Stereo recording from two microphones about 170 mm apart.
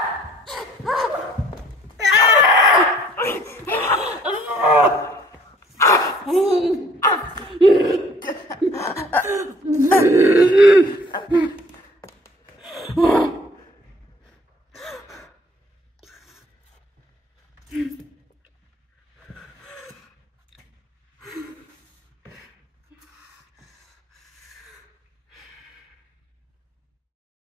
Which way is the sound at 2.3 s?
Centre (ahead or behind).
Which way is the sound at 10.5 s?
10° right (ahead or behind).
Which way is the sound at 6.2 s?
Centre (ahead or behind).